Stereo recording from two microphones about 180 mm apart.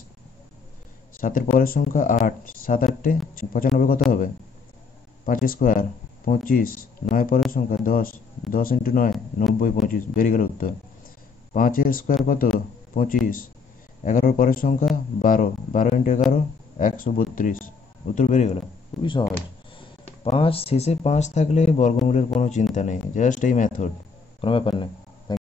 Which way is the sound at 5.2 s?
50° left (ahead or behind).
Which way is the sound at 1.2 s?
50° left (ahead or behind).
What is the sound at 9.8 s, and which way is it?
A man's voice, 50° left (ahead or behind).